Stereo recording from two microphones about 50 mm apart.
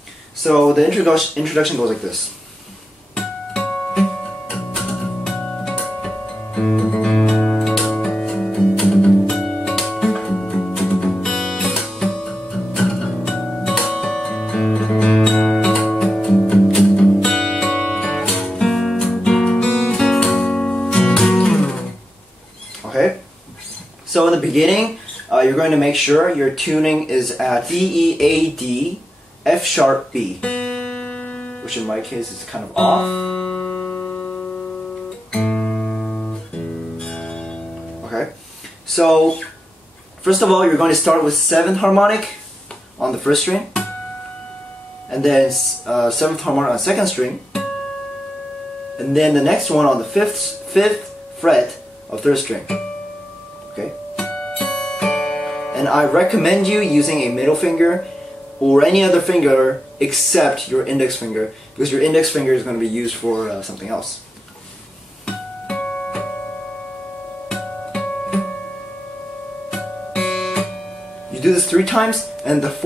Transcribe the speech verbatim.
So the introdu introduction goes like this. Okay, so in the beginning, uh, you're going to make sure your tuning is at D, E, A, D, F sharp, B, which in my case is kind of off. Okay, so first of all, you're going to start with seventh harmonic on the first string, and then uh, seventh harmonic on the second string, and then the next one on the fifth fifth fret of third string. Okay, and I recommend you using a middle finger or any other finger except your index finger, because your index finger is going to be used for uh, something else. You do this three times, and the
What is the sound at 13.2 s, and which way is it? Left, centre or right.
Music, left.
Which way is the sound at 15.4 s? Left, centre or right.
Centre.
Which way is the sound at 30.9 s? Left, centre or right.
Left.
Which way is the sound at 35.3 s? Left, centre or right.
Centre.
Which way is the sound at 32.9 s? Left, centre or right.
Centre.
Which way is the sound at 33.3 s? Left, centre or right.
Centre.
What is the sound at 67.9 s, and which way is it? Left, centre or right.
Music, centre.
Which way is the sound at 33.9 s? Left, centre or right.
Left.